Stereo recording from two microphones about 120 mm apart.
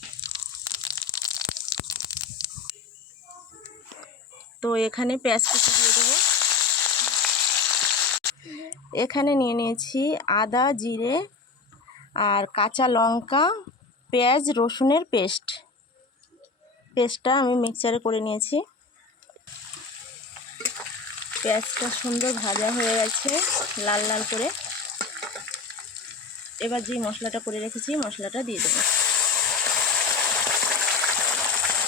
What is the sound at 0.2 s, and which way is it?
Crunch, 30° left (ahead or behind).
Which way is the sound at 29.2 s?
5° left (ahead or behind).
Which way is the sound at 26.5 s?
5° left (ahead or behind).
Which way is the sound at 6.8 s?
20° left (ahead or behind).